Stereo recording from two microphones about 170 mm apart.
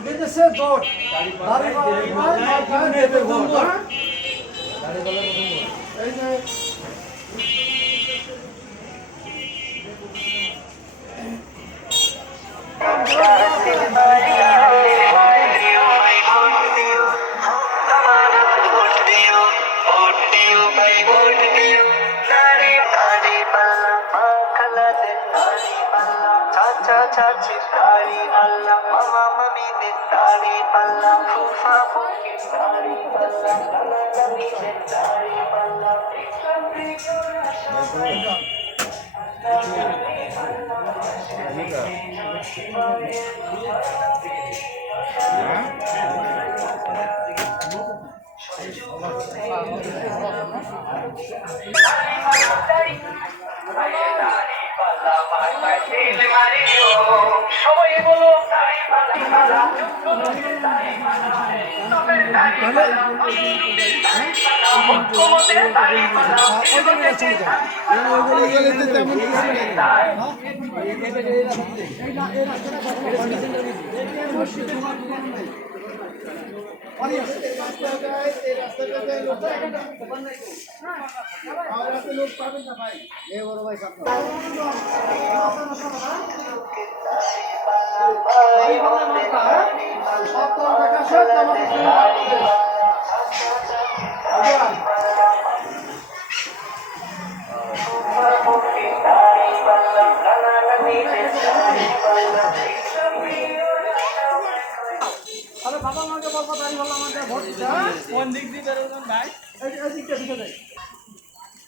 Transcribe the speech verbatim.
বিদেশে জোট দাড়ি পাল্লা নেবে ভোট হ্যাঁ দাড়ি পাল্লা প্রথম ভোট এই যে চাচি দাড়ি পাল্লা মামা মামিদের দাড়ি পাল্লা ফুফা ফুফির দাড়ি পাল্লা নানা নানিদের দাড়ি পাল্লা সবাই বলো আরে বাবা আমাকে বলবো দাঁড়ি ভালো আমাকে ভোট দিতে কোন দিক দিয়ে বেরোবেন ভাই এই দিকটা দিকে যাই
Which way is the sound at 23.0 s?
15° right (ahead or behind).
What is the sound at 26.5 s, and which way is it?
Speech, 25° left (ahead or behind).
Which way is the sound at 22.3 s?
80° right.